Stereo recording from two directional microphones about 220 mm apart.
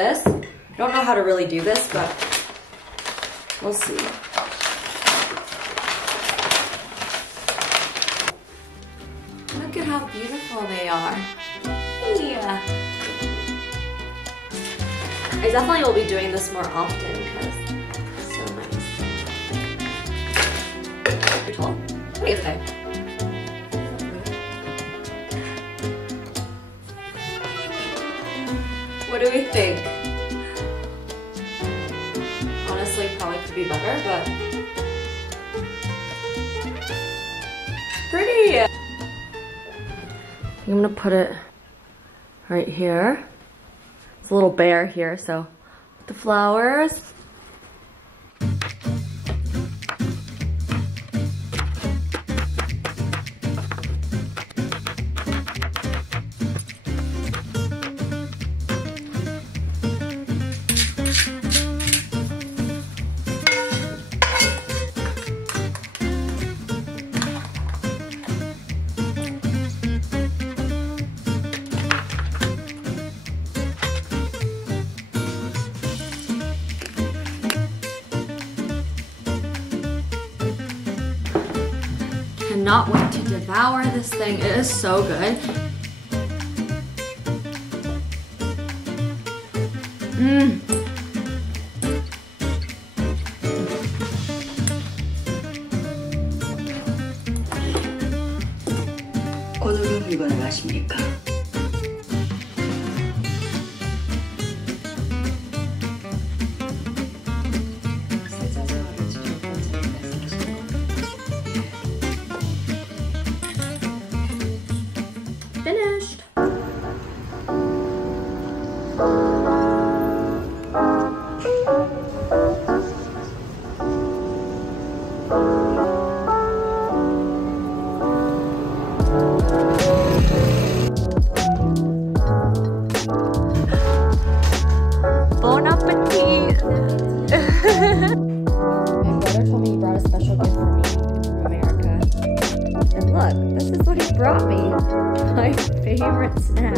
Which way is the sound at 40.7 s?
10° right (ahead or behind).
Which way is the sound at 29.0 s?
Centre (ahead or behind).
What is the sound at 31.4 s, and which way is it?
Music, centre (ahead or behind).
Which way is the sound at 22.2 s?
Centre (ahead or behind).